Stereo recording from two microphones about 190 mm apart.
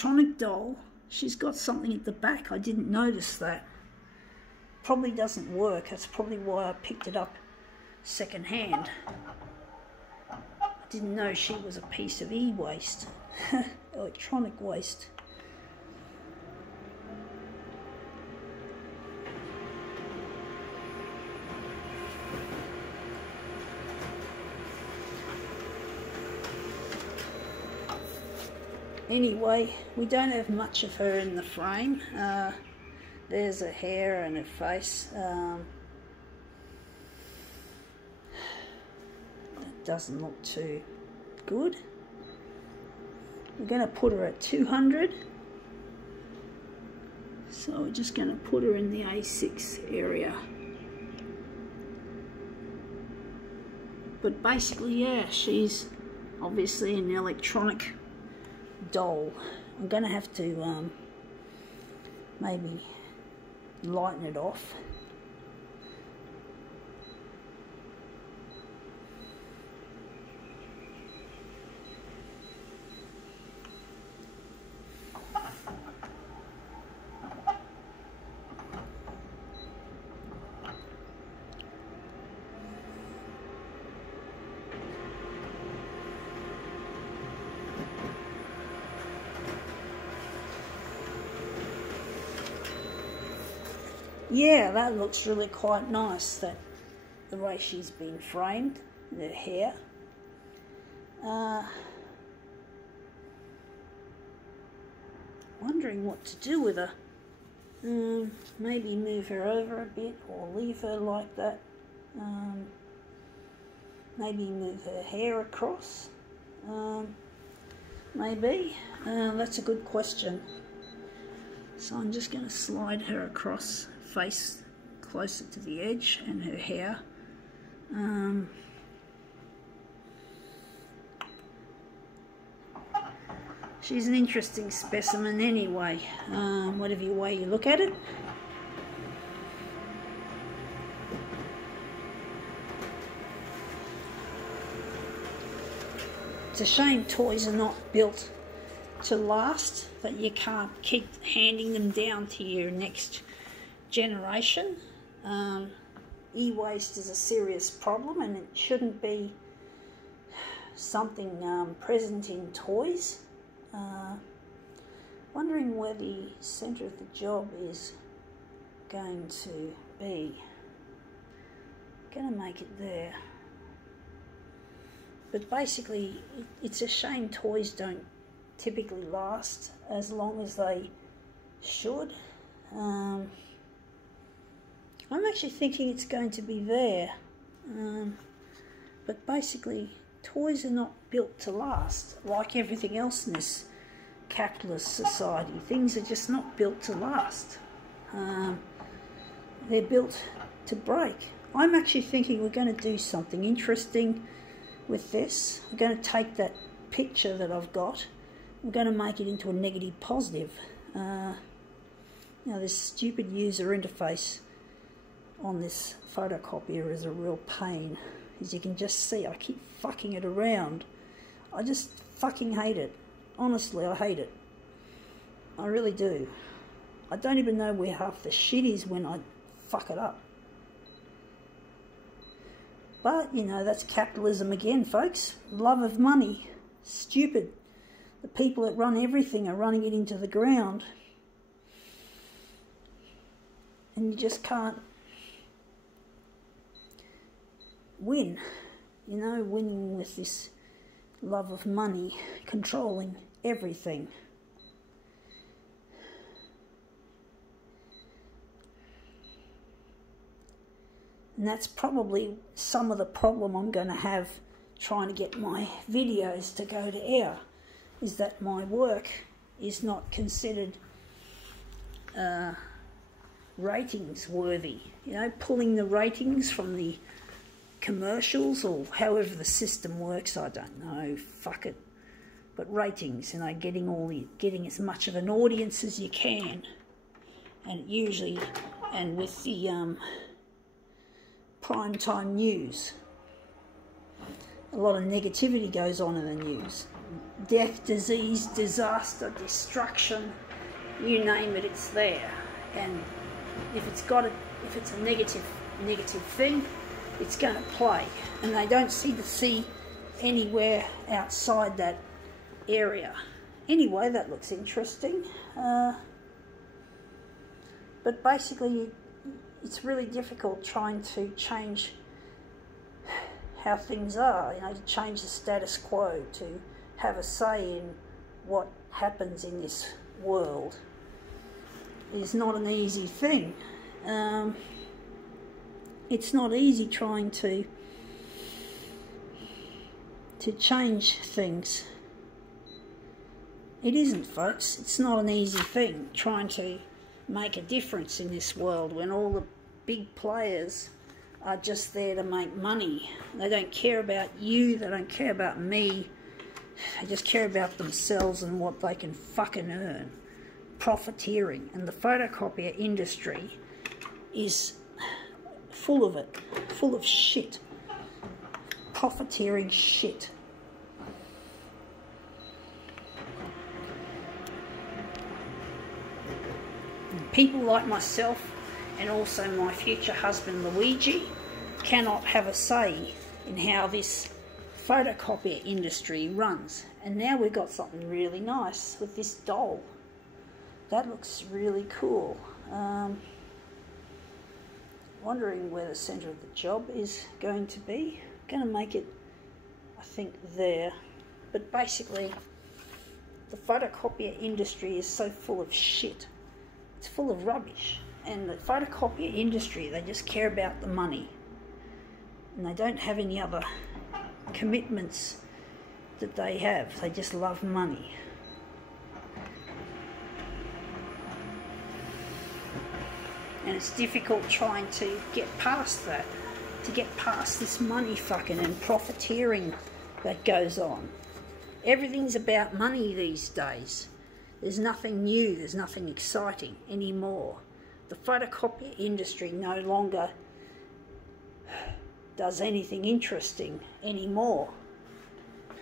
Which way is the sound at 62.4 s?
15° right (ahead or behind).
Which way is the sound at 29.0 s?
20° right (ahead or behind).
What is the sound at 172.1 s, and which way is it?
Speech, 10° right (ahead or behind).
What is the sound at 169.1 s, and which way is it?
Speech, 15° right (ahead or behind).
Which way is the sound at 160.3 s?
15° right (ahead or behind).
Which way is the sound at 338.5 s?
55° right (ahead or behind).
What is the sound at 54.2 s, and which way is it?
A woman's voice, 25° left (ahead or behind).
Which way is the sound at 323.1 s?
15° right (ahead or behind).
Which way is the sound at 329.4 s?
15° right (ahead or behind).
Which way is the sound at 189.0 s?
20° right (ahead or behind).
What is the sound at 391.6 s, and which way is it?
Speech, 10° right (ahead or behind).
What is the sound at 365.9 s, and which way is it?
A woman's voice, 30° right (ahead or behind).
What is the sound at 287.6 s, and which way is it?
Speech, 30° right (ahead or behind).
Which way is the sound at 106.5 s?
20° right (ahead or behind).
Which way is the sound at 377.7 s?
15° right (ahead or behind).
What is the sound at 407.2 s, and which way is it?
Speech, 15° right (ahead or behind).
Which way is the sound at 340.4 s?
20° right (ahead or behind).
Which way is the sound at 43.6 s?
15° right (ahead or behind).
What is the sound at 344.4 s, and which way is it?
A woman's voice, 15° right (ahead or behind).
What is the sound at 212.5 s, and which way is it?
Speech, 20° right (ahead or behind).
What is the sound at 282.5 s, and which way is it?
A woman's voice, 10° right (ahead or behind).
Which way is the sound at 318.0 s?
15° right (ahead or behind).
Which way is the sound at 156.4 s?
15° right (ahead or behind).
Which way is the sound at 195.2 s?
15° right (ahead or behind).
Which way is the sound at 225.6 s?
15° right (ahead or behind).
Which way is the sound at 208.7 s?
20° right (ahead or behind).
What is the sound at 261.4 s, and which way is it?
A woman's voice, 15° right (ahead or behind).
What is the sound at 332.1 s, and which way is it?
A woman's voice, 20° right (ahead or behind).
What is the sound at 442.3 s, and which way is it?
Speech, 10° right (ahead or behind).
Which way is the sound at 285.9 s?
25° right (ahead or behind).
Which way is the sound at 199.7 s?
15° right (ahead or behind).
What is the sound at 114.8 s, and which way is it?
Speech, 15° right (ahead or behind).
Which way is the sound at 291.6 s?
15° right (ahead or behind).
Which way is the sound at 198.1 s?
20° right (ahead or behind).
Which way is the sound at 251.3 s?
15° right (ahead or behind).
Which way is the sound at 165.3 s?
15° right (ahead or behind).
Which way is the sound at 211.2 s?
20° right (ahead or behind).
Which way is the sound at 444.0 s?
20° right (ahead or behind).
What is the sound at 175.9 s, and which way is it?
A woman's voice, 15° right (ahead or behind).